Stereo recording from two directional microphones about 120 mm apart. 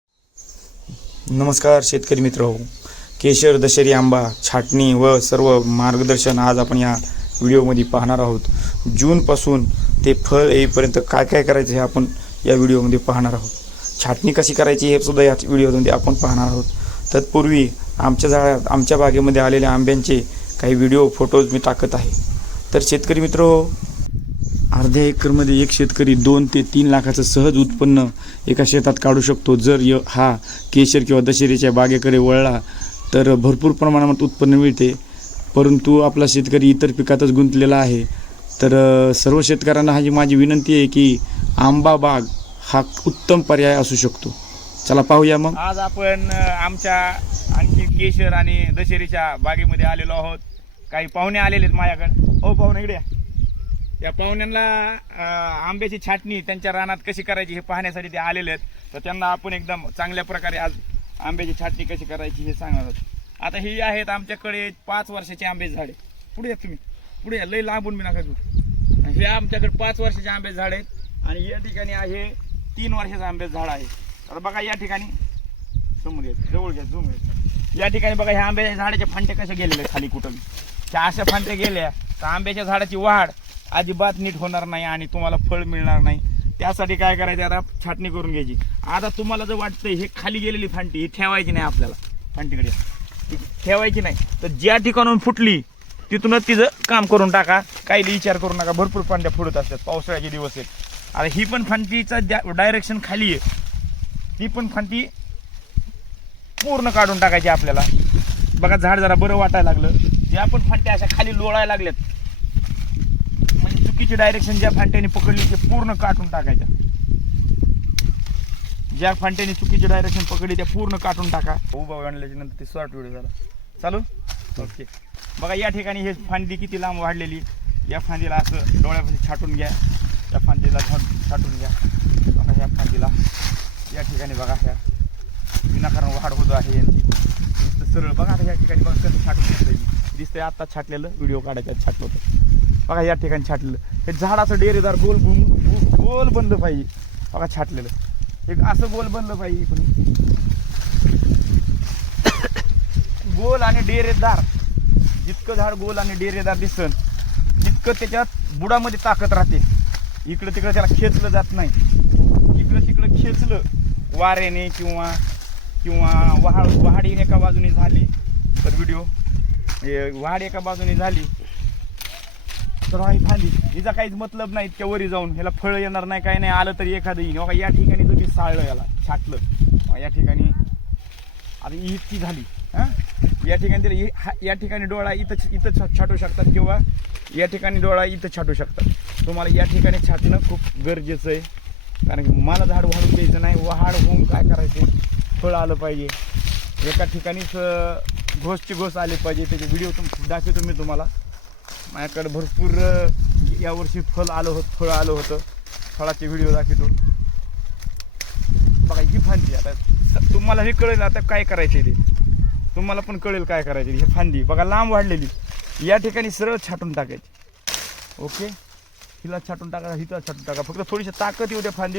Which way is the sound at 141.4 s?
45° right (ahead or behind).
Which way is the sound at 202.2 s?
15° right (ahead or behind).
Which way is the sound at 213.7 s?
5° right (ahead or behind).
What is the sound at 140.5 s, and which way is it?
Speech, 20° right (ahead or behind).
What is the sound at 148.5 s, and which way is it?
Speech, 5° right (ahead or behind).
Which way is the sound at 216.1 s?
25° right (ahead or behind).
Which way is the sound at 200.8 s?
20° right (ahead or behind).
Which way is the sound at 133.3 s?
Centre (ahead or behind).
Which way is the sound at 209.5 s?
Centre (ahead or behind).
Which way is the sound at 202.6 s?
Centre (ahead or behind).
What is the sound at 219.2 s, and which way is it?
Speech, 10° right (ahead or behind).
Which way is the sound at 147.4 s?
30° right (ahead or behind).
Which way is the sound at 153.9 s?
10° right (ahead or behind).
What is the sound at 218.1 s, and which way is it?
Speech, 20° right (ahead or behind).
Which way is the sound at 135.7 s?
5° right (ahead or behind).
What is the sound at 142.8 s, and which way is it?
Speech, 20° right (ahead or behind).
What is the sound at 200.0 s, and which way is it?
Speech, 5° right (ahead or behind).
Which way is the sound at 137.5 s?
Centre (ahead or behind).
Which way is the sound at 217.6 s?
5° right (ahead or behind).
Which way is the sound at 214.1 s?
20° right (ahead or behind).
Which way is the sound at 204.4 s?
20° right (ahead or behind).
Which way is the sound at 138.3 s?
Centre (ahead or behind).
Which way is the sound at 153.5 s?
5° left (ahead or behind).